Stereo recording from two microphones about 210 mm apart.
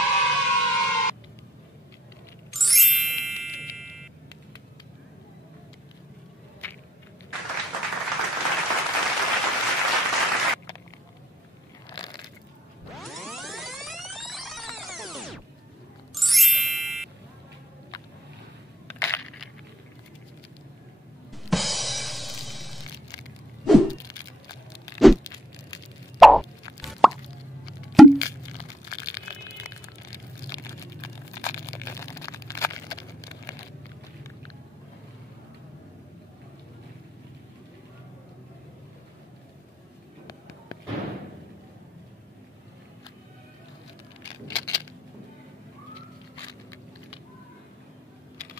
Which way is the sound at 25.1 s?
15° left (ahead or behind).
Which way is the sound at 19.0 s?
10° left (ahead or behind).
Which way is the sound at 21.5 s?
Centre (ahead or behind).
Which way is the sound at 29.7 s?
15° left (ahead or behind).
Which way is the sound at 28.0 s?
Centre (ahead or behind).